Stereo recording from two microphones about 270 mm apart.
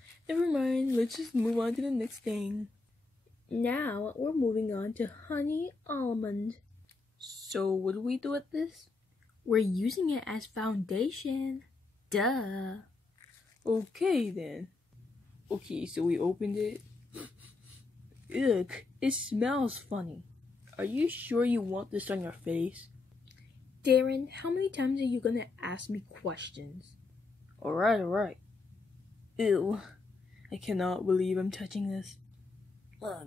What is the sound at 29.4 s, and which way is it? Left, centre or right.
A woman's voice, centre.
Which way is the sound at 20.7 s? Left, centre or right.
Centre.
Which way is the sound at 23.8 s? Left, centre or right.
Right.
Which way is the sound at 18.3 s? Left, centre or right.
Centre.